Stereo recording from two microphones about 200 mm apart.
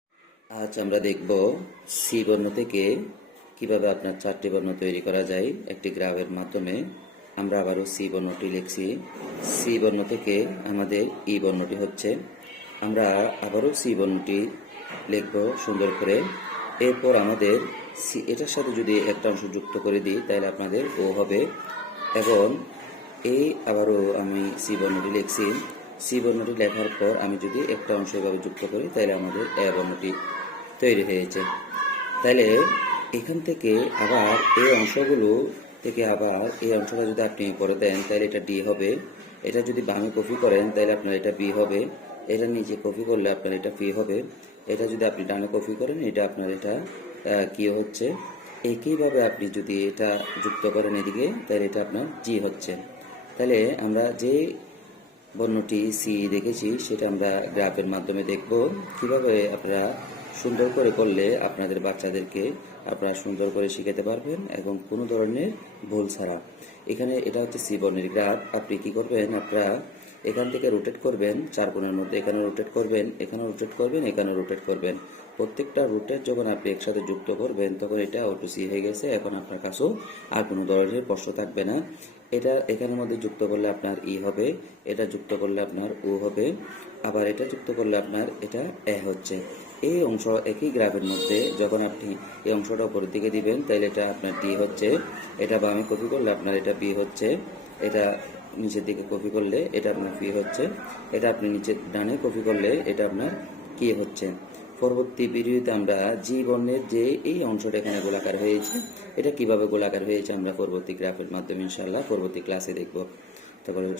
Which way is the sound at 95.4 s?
35° left (ahead or behind).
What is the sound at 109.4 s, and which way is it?
Speech, 35° left (ahead or behind).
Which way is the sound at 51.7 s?
35° left (ahead or behind).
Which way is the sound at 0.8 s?
40° left (ahead or behind).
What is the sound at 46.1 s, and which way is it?
Speech, 40° left (ahead or behind).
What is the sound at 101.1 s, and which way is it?
Speech, 35° left (ahead or behind).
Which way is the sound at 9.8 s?
40° left (ahead or behind).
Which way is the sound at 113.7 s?
40° left (ahead or behind).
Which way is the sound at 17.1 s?
40° left (ahead or behind).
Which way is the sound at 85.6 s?
35° left (ahead or behind).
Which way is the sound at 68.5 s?
40° left (ahead or behind).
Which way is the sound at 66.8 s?
35° left (ahead or behind).